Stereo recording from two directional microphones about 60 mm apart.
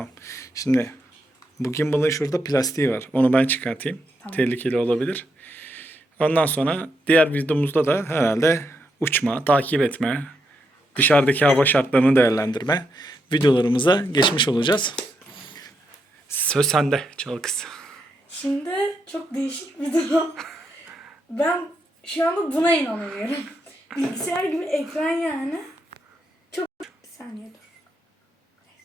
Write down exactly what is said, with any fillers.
Şimdi bu gimbal'ın şurada plastiği var. Onu ben çıkartayım. Tamam. Tehlikeli olabilir. Ondan sonra diğer videomuzda da herhalde uçma, takip etme, dışarıdaki hava şartlarını değerlendirme videolarımıza geçmiş olacağız. Söz sende, çal kız. Şimdi çok değişik bir durum. Ben şu anda buna inanıyorum. Bilgisayar gibi ekran yani. Çok... Bir saniye dur.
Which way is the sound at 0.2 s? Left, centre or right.
Left.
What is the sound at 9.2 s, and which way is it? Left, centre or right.
Speech, left.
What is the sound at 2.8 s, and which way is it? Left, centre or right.
Speech, left.